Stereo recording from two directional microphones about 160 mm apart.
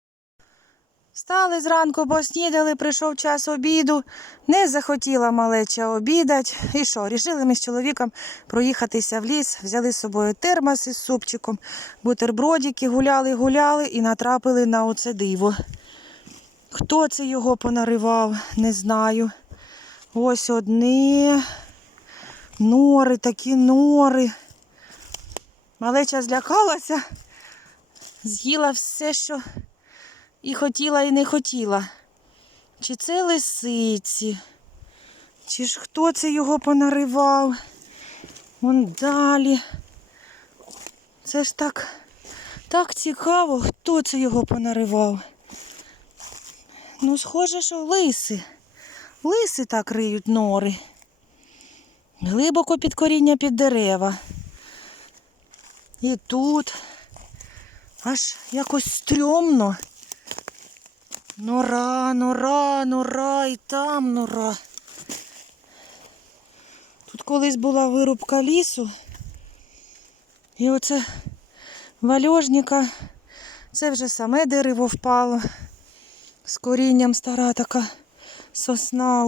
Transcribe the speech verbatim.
Встали зранку, поснідали, прийшов час обіду. Не захотіла малеча обідати. І що, рішили ми з чоловіком проїхатися в ліс. Взяли з собою термос із супчиком, бутербродики, гуляли-гуляли і натрапили на оце диво. Хто це його понаривав, не знаю. Ось одні нори, такі нори. Малеча злякалася, з'їла все, що і хотіла, і не хотіла. Чи це лисиці? Чи ж хто це його понаривав? Вон далі. Це ж так, так цікаво, хто це його понаривав. Ну, схоже, що лиси. Лиси так риють нори. Глибоко під коріння, під дерева. І тут аж якось стрьомно. Нора, нора, нора, і там нора. Тут колись була вирубка лісу. І оце вальожника, це вже саме дерево впало. З корінням стара така сосна.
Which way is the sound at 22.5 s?
30° left (ahead or behind).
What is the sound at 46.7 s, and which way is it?
Speech, 40° left (ahead or behind).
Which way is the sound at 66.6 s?
45° left (ahead or behind).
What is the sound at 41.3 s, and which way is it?
Speech, 25° left (ahead or behind).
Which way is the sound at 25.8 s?
20° left (ahead or behind).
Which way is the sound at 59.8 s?
60° right (ahead or behind).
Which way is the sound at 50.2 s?
35° left (ahead or behind).